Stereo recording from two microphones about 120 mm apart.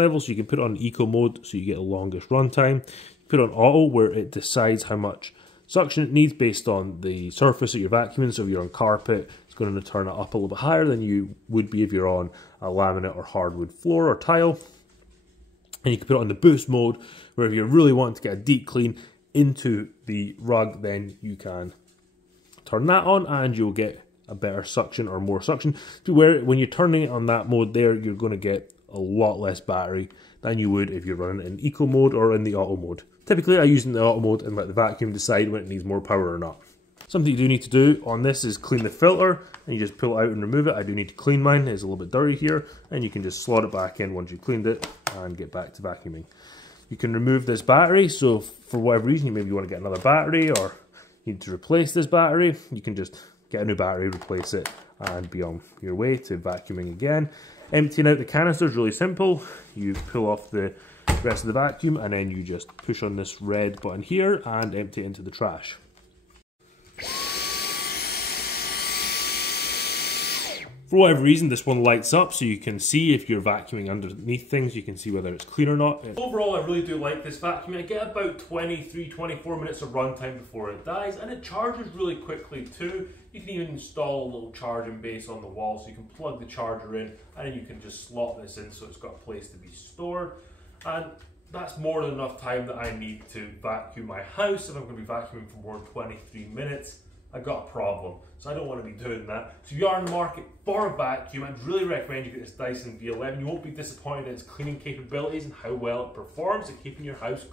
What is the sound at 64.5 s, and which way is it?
Speech, 55° left (ahead or behind).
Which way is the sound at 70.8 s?
70° left (ahead or behind).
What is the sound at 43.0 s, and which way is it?
Speech, 30° left (ahead or behind).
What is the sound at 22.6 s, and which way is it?
Speech, 45° left (ahead or behind).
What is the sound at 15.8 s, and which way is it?
Speech, 50° left (ahead or behind).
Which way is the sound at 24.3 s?
40° left (ahead or behind).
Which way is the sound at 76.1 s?
10° left (ahead or behind).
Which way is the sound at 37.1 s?
45° left (ahead or behind).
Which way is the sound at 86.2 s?
10° left (ahead or behind).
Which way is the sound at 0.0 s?
55° left (ahead or behind).